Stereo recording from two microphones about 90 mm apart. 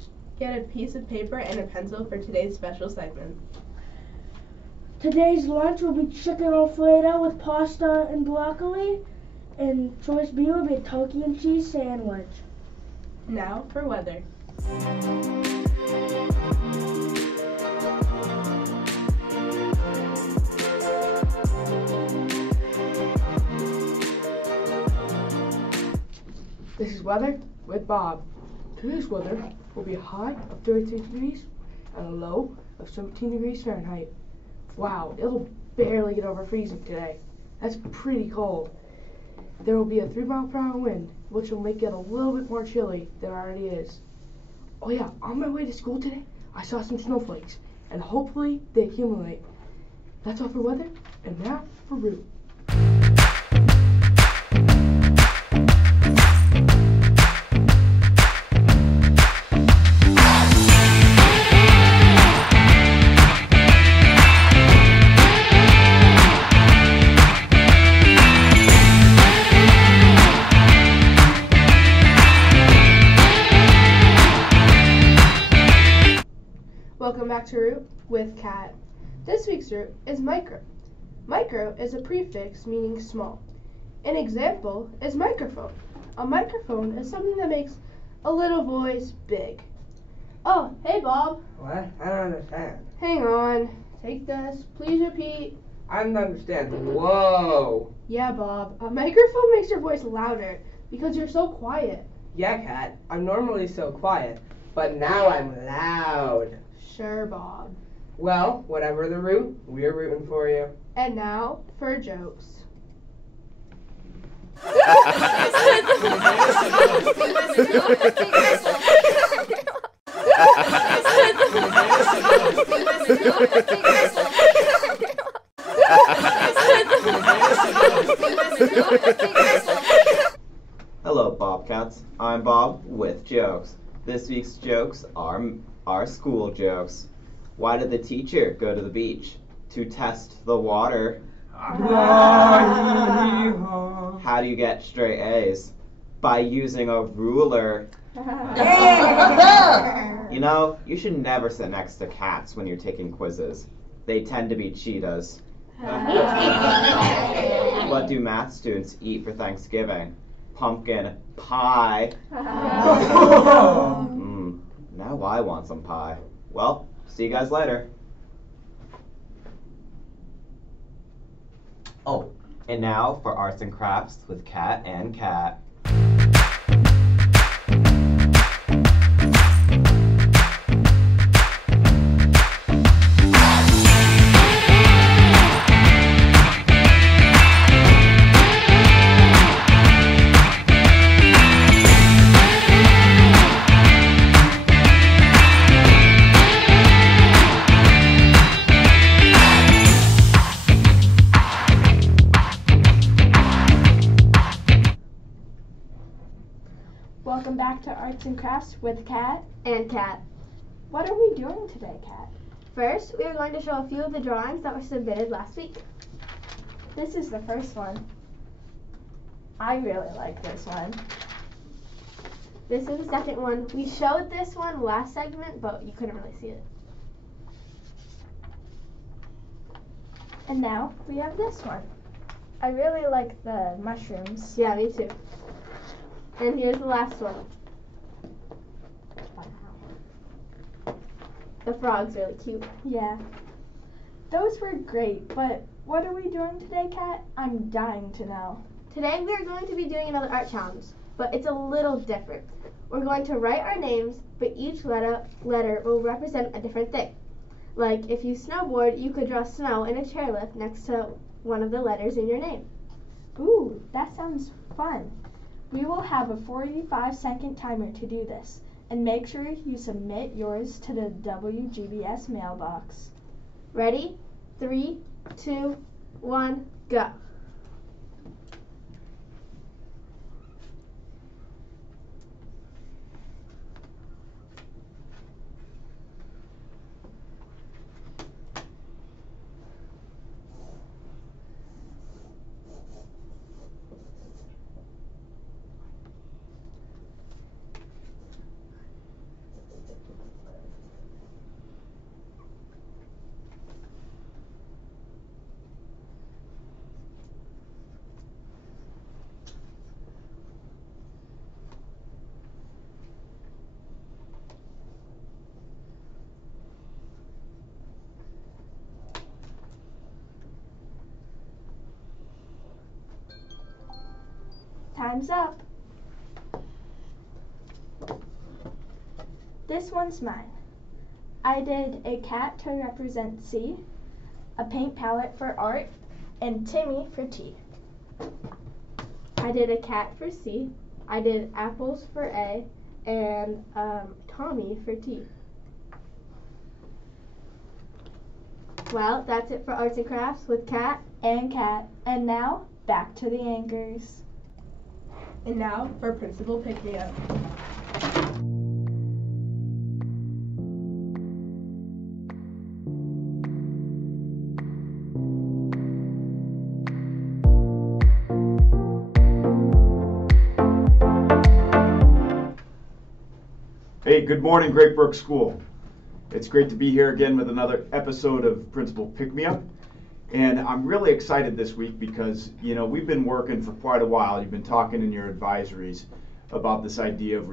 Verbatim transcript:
Get a piece of paper and a pencil for today's special segment. Today's lunch will be chicken Alfredo with pasta and broccoli, and choice B will be a turkey and cheese sandwich. Now for weather. This is weather with Bob. Today's weather will be a high of thirty-six degrees and a low of seventeen degrees Fahrenheit. Wow, it'll barely get over freezing today. That's pretty cold. There will be a three mile per hour wind, which will make it a little bit more chilly than it already is. Oh yeah, on my way to school today, I saw some snowflakes, and hopefully they accumulate. That's all for weather, and now for Root. Welcome back to Root with Kat. This week's root is micro. Micro is a prefix meaning small. An example is microphone. A microphone is something that makes a little voice big. Oh, hey Bob. What? I don't understand. Hang on. Take this. Please repeat. I don't understand. Whoa. Yeah, Bob. A microphone makes your voice louder because you're so quiet. Yeah, Kat. I'm normally so quiet, but now I'm loud. Sure, Bob. Well, whatever the root, we're rooting for you. And now for jokes. Hello, Bobcats. I'm Bob with jokes. This week's jokes are our school jokes. Why did the teacher go to the beach? To test the water. How do you get straight A's? By using a ruler. You know, you should never sit next to cats when you're taking quizzes. They tend to be cheetahs. What do math students eat for Thanksgiving? Pumpkin pie. mm, now I want some pie. Well, see you guys later. Oh, and now for arts and crafts with Kat and Kat. Welcome back to Arts and Crafts with Kat and Kat. What are we doing today, Kat? First, we are going to show a few of the drawings that were submitted last week. This is the first one. I really like this one. This is the second one. We showed this one last segment, but you couldn't really see it. And now we have this one. I really like the mushrooms. Yeah, me too. And here's the last one. Wow. The frog's really cute. Yeah. Those were great, but what are we doing today, Kat? I'm dying to know. Today we are going to be doing another art challenge, but it's a little different. We're going to write our names, but each letter, letter will represent a different thing. Like if you snowboard, you could draw snow in a chairlift next to one of the letters in your name. Ooh, that sounds fun. We will have a forty-five second timer to do this, and make sure you submit yours to the W G B S mailbox. Ready? Three, two, one, go. Time's up. This one's mine. I did a cat to represent C, a paint palette for art, and Timmy for T. I did a cat for C, I did apples for A, and um, Tommy for T. Well, that's it for Arts and Crafts with Kat and Kat. And now, back to the anchors. And now for Principal Pick-Me-Up. Hey, good morning, Great Brook School. It's great to be here again with another episode of Principal Pick-Me-Up. And I'm really excited this week because, you know, we've been working for quite a while. You've been talking in your advisories about this idea of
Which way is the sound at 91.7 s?
35° left (ahead or behind).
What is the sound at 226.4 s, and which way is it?
Speech, 30° left (ahead or behind).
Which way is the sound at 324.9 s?
50° left (ahead or behind).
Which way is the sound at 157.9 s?
40° left (ahead or behind).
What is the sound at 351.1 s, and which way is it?
A woman's voice, 55° left (ahead or behind).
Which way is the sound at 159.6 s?
40° left (ahead or behind).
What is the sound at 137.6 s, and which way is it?
Speech, 40° left (ahead or behind).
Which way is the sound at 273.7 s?
40° left (ahead or behind).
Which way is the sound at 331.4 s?
45° left (ahead or behind).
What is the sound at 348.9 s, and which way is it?
A woman's voice, 40° left (ahead or behind).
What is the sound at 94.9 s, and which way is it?
A woman's voice, 40° left (ahead or behind).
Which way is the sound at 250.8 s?
35° left (ahead or behind).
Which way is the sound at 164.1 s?
35° left (ahead or behind).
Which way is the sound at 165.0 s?
40° left (ahead or behind).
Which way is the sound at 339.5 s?
40° left (ahead or behind).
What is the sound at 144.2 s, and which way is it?
Speech, 40° left (ahead or behind).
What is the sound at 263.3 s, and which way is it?
A woman's voice, 50° left (ahead or behind).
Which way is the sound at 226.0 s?
40° left (ahead or behind).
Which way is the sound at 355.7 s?
15° right (ahead or behind).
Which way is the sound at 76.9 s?
35° left (ahead or behind).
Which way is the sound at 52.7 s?
Centre (ahead or behind).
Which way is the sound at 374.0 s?
40° left (ahead or behind).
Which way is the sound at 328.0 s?
50° left (ahead or behind).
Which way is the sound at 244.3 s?
50° left (ahead or behind).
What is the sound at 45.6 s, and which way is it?
A woman's voice, 40° left (ahead or behind).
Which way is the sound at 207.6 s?
50° left (ahead or behind).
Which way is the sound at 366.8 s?
Centre (ahead or behind).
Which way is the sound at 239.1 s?
45° left (ahead or behind).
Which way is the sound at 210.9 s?
50° left (ahead or behind).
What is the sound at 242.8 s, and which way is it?
A child's voice, 45° left (ahead or behind).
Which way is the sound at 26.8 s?
40° left (ahead or behind).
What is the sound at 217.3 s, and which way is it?
Speech, 30° left (ahead or behind).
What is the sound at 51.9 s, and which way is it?
Speech, 30° left (ahead or behind).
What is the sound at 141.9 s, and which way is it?
Speech, 50° right (ahead or behind).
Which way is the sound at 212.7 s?
35° left (ahead or behind).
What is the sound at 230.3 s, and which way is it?
A woman's voice, 50° left (ahead or behind).